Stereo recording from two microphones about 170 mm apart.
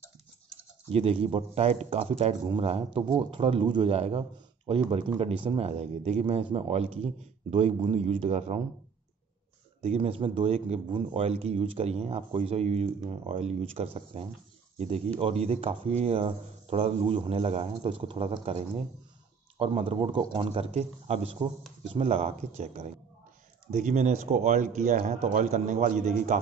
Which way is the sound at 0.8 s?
35° right (ahead or behind).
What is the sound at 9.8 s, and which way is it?
Speech, 35° right (ahead or behind).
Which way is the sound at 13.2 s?
40° right (ahead or behind).